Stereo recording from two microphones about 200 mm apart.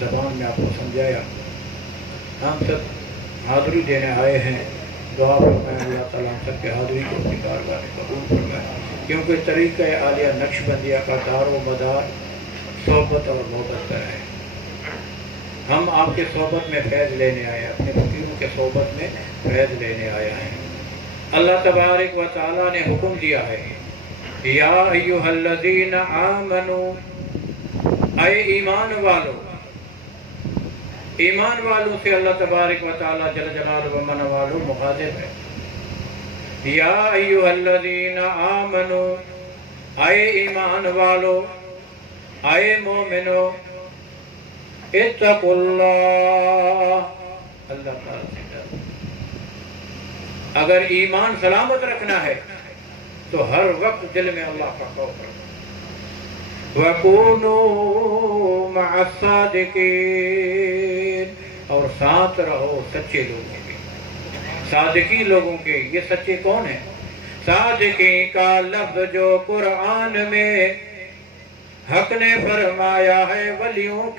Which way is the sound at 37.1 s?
55° right (ahead or behind).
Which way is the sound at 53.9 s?
55° right (ahead or behind).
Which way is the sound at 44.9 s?
55° right (ahead or behind).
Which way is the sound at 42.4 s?
55° right (ahead or behind).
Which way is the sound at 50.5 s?
55° right (ahead or behind).